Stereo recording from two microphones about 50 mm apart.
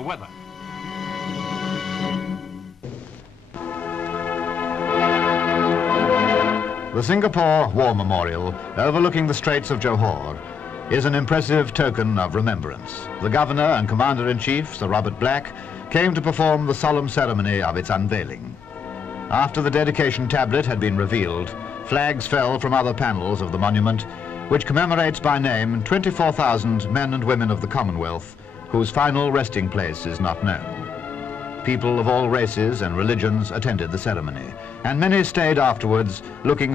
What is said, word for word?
weather. The Singapore War Memorial, overlooking the Straits of Johor, is an impressive token of remembrance. The Governor and Commander-in-Chief, Sir Robert Black, came to perform the solemn ceremony of its unveiling. After the dedication tablet had been revealed, flags fell from other panels of the monument, which commemorates by name twenty-four thousand men and women of the Commonwealth, whose final resting place is not known. People of all races and religions attended the ceremony, and many stayed afterwards looking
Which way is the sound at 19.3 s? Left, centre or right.
Left.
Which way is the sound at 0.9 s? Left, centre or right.
Centre.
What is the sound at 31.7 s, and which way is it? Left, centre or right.
A man's voice, left.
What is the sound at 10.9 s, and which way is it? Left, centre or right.
A man's voice, left.